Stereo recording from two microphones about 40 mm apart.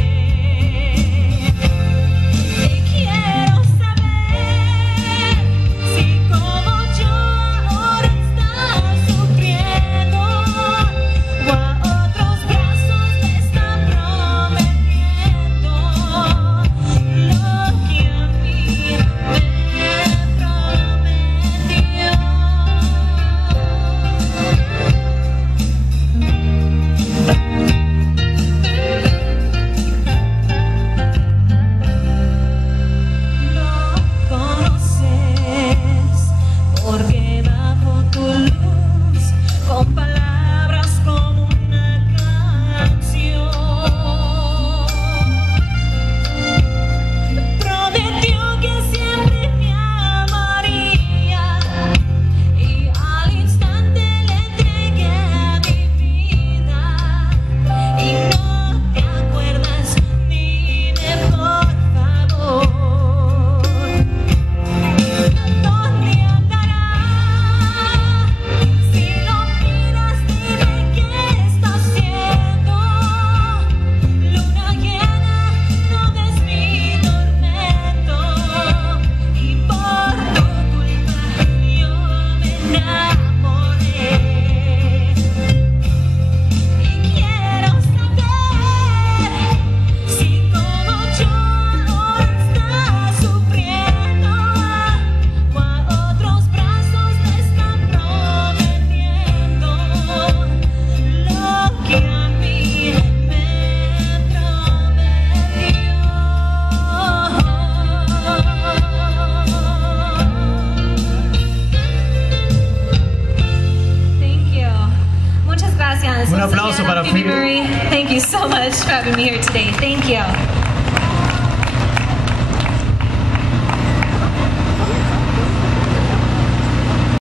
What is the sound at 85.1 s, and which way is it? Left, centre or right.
Music, right.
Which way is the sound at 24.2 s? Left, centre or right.
Right.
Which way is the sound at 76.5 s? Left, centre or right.
Right.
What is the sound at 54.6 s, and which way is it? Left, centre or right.
Music, right.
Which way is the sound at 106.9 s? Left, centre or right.
Right.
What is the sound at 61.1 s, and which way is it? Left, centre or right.
Music, centre.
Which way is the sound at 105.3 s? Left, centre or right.
Right.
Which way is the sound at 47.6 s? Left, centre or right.
Centre.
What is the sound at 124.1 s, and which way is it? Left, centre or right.
Vehicle, centre.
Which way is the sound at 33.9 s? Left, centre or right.
Right.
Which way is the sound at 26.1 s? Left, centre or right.
Right.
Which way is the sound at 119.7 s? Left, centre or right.
Right.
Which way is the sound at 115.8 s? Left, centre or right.
Centre.